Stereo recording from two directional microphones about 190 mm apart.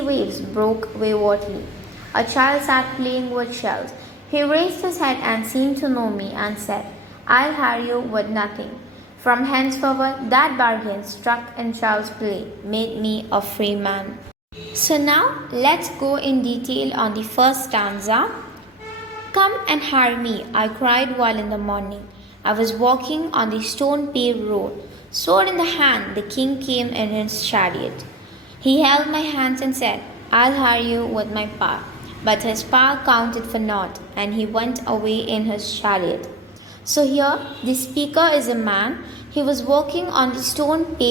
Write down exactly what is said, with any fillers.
waves broke waywardly. A child sat playing with shells. He raised his head and seemed to know me and said, "I'll hire you with nothing." From henceforward, that bargain struck in child's play made me a free man. So now let's go in detail on the first stanza. "Come and hire me," I cried while in the morning I was walking on the stone-paved road. Sword in the hand, the king came in his chariot. He held my hands and said, "I'll hire you with my power." But his power counted for naught, and he went away in his chariot. So here, the speaker is a man. He was walking on the stone-paved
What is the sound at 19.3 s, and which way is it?
A woman's voice, 25° right (ahead or behind).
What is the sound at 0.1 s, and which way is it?
A woman's voice, 15° right (ahead or behind).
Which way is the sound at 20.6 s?
30° right (ahead or behind).